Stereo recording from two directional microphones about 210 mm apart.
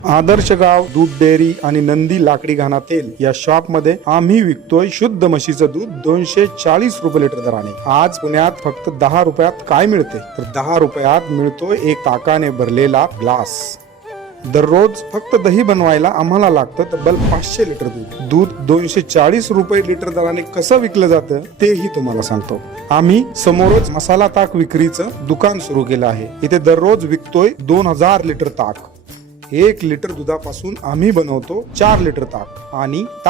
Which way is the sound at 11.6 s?
35° right (ahead or behind).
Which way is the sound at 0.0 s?
35° right (ahead or behind).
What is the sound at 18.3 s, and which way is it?
Speech, 35° right (ahead or behind).